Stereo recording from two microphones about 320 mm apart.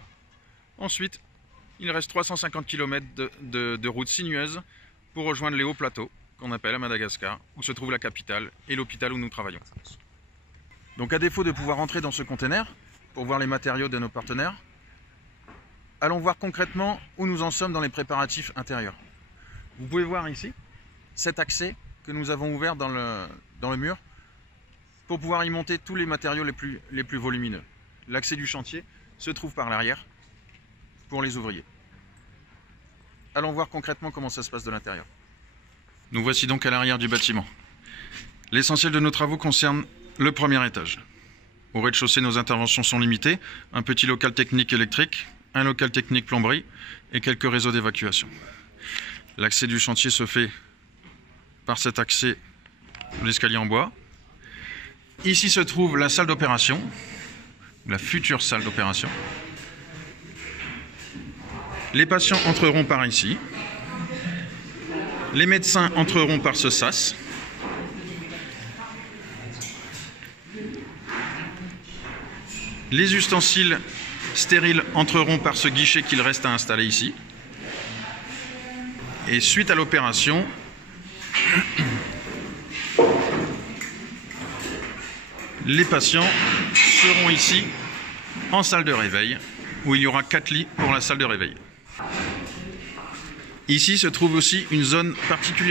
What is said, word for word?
Ensuite, il reste trois cent cinquante kilomètres de, de, de route sinueuse pour rejoindre les hauts plateaux, qu'on appelle à Madagascar, où se trouve la capitale et l'hôpital où nous travaillons. Donc à défaut de pouvoir entrer dans ce container pour voir les matériaux de nos partenaires, allons voir concrètement où nous en sommes dans les préparatifs intérieurs. Vous pouvez voir ici cet accès que nous avons ouvert dans le, dans le mur pour pouvoir y monter tous les matériaux les plus, les plus volumineux. L'accès du chantier se trouve par l'arrière pour les ouvriers. Allons voir concrètement comment ça se passe de l'intérieur. Nous voici donc à l'arrière du bâtiment. L'essentiel de nos travaux concerne le premier étage. Au rez-de-chaussée, nos interventions sont limitées. Un petit local technique électrique, un local technique plomberie et quelques réseaux d'évacuation. L'accès du chantier se fait par cet accès de l'escalier en bois. Ici se trouve la salle d'opération, la future salle d'opération. Les patients entreront par ici. Les médecins entreront par ce sas. Les ustensiles stériles entreront par ce guichet qu'il reste à installer ici. Et suite à l'opération, les patients seront ici en salle de réveil, où il y aura quatre lits pour la salle de réveil. Ici se trouve aussi une zone particulière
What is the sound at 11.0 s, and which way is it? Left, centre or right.
Speech, centre.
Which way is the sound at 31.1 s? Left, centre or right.
Centre.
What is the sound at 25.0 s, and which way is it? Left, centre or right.
Speech, centre.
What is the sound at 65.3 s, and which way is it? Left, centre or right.
A man's voice, centre.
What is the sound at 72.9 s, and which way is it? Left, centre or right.
A man's voice, centre.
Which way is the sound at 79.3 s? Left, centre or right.
Centre.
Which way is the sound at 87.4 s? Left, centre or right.
Centre.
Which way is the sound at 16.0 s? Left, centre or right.
Centre.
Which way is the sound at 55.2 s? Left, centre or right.
Centre.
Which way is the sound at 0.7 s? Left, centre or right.
Centre.